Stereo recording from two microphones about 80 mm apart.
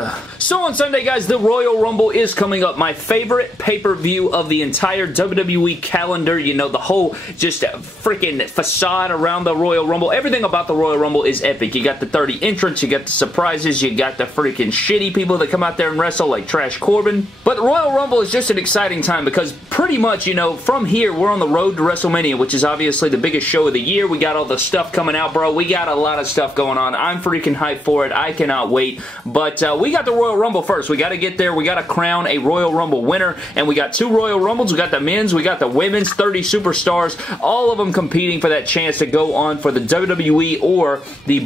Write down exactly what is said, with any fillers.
So on Sunday, guys, the Royal Rumble is coming up. My favorite pay-per-view of the entire W W E calendar. You know, the whole just freaking facade around the Royal Rumble. Everything about the Royal Rumble is epic. You got the thirty entrants, you got the surprises, you got the freaking shitty people that come out there and wrestle like Trash Corbin. But the Royal Rumble is just an exciting time because pretty much, you know, from here, we're on the road to WrestleMania, which is obviously the biggest show of the year. We got all the stuff coming out, bro. We got a lot of stuff going on. I'm freaking hyped for it. I cannot wait. But uh, we got the Royal Rumble first. We got to get there. We got to crown a Royal Rumble winner, and we got two Royal Rumbles. We got the men's, we got the women's, thirty superstars, all of them competing for that chance to go on for the W W E or the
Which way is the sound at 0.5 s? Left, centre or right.
Centre.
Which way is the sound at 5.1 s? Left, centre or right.
Centre.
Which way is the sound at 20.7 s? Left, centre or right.
Centre.